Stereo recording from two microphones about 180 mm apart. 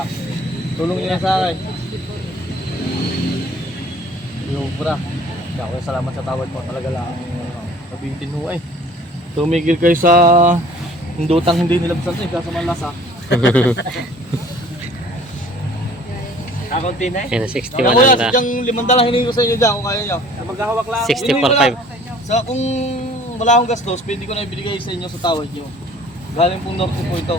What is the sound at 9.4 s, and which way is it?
Speech, 40° right (ahead or behind).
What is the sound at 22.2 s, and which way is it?
Speech, 40° left (ahead or behind).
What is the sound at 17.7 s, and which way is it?
A man's voice, 50° left (ahead or behind).